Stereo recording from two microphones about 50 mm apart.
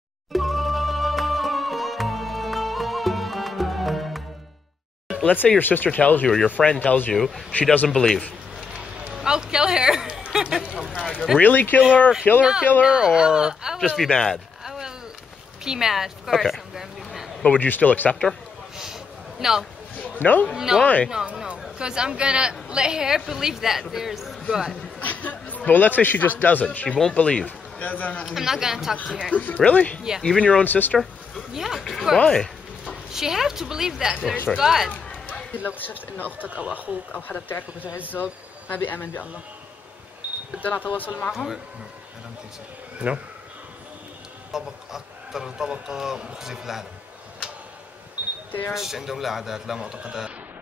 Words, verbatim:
Let's say your sister tells you, or your friend tells you, she doesn't believe. I'll kill her. Really kill her? Kill her, no, kill her, no, or I will, I will, just be mad? I will be mad, of course okay. I'm going to be mad. But would you still accept her? No. No? No, why? No, no, because I'm going to let her believe that there's God. Well, let's say she just doesn't. She won't believe. I'm not going to talk to her. Really? Yeah. Even your own sister? Yeah, of course. Why? She has to believe that there's oh, God. لو اكتشفت إنه أختك أو أخوك أو حدا بتعرفه بتاع الزوج ما بيآمن بالله بدنا نتواصل معهم؟ No. طبق أكثر طبقة مخزية في العالم. فيش عندهم لا عادات لا معتقدات.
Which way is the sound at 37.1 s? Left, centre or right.
Left.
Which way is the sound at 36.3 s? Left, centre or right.
Right.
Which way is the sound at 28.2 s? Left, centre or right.
Centre.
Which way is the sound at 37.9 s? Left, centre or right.
Left.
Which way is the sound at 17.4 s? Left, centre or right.
Left.